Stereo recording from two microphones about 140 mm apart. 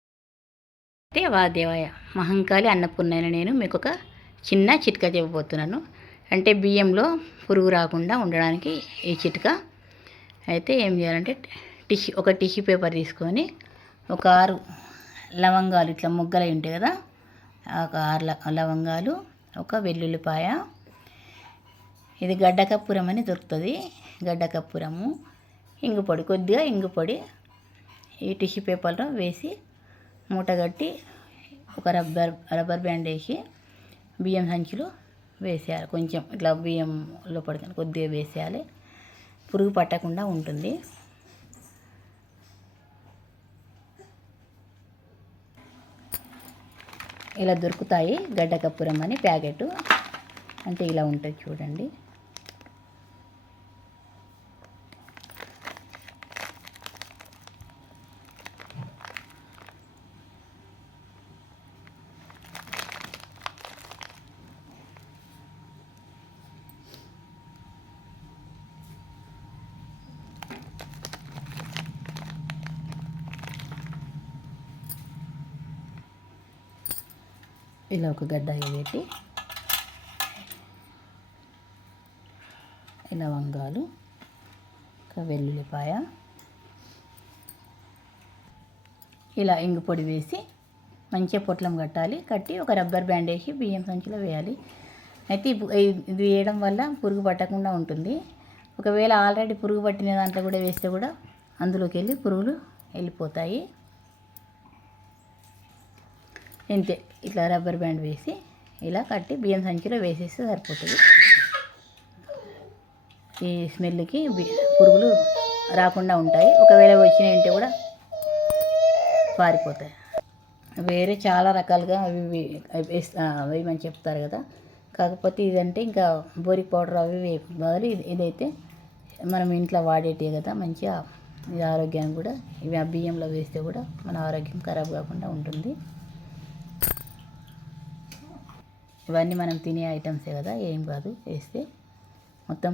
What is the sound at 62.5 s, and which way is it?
Crumpling, 5° left (ahead or behind).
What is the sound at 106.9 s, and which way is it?
Speech, 10° left (ahead or behind).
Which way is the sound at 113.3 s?
10° left (ahead or behind).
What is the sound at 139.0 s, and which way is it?
A woman's voice, 10° left (ahead or behind).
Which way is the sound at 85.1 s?
30° left (ahead or behind).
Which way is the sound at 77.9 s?
25° left (ahead or behind).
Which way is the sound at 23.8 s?
Centre (ahead or behind).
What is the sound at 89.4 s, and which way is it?
Speech, 15° left (ahead or behind).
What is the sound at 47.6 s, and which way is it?
Speech, 15° left (ahead or behind).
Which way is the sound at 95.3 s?
10° left (ahead or behind).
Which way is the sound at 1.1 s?
5° left (ahead or behind).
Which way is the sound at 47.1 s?
15° left (ahead or behind).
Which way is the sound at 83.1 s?
25° left (ahead or behind).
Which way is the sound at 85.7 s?
15° left (ahead or behind).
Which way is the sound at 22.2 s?
Centre (ahead or behind).